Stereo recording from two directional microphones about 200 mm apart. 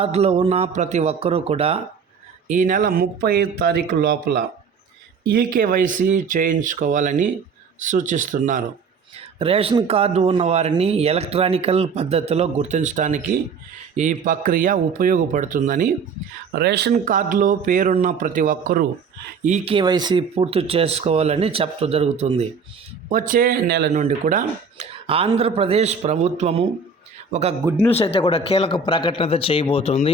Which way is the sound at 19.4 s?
35° right (ahead or behind).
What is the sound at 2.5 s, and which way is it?
Speech, 40° right (ahead or behind).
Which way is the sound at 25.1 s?
30° right (ahead or behind).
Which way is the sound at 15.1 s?
40° right (ahead or behind).